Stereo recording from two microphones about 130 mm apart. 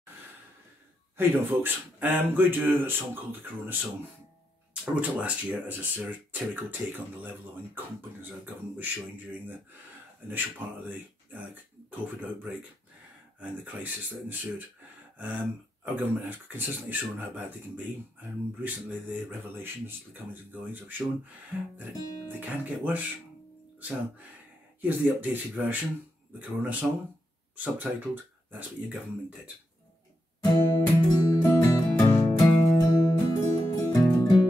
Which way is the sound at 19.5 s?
15° right (ahead or behind).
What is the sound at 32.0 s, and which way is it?
Music, 35° left (ahead or behind).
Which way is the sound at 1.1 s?
15° right (ahead or behind).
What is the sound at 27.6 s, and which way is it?
Speech, 15° right (ahead or behind).